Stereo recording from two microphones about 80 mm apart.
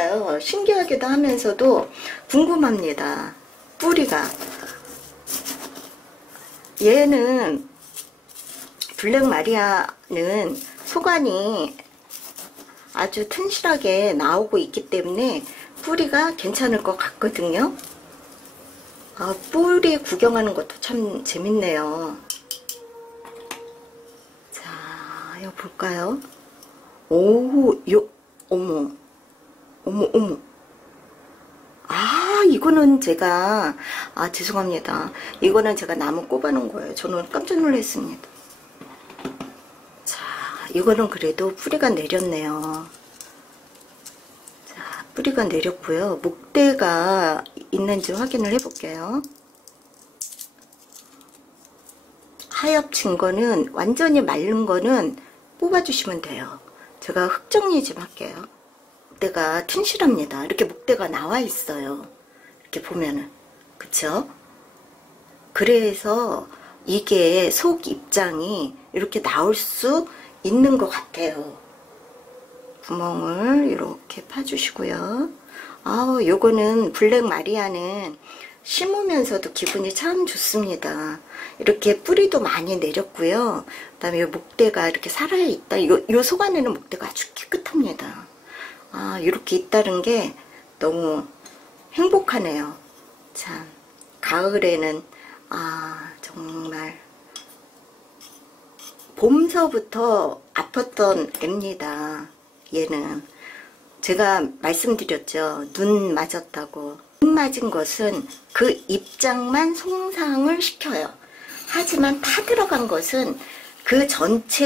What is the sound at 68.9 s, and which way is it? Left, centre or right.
Speech, centre.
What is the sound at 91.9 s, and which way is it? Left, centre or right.
A woman's voice, centre.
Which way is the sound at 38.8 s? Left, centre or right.
Centre.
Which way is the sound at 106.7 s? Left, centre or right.
Centre.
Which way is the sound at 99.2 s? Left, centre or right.
Centre.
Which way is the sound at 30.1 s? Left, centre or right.
Centre.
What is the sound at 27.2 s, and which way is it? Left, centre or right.
Speech, centre.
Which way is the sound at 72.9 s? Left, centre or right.
Centre.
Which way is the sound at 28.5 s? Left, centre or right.
Centre.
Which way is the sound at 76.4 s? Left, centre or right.
Centre.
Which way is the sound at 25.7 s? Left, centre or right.
Centre.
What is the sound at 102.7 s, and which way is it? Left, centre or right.
Speech, centre.